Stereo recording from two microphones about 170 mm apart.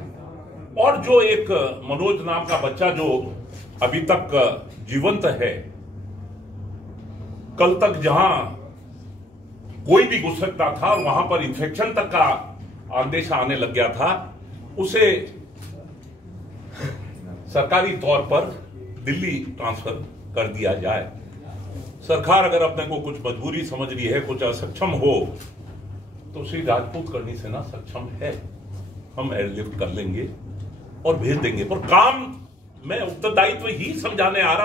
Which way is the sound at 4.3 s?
15° right (ahead or behind).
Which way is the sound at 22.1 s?
15° right (ahead or behind).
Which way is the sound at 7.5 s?
10° right (ahead or behind).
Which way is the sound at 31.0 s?
15° right (ahead or behind).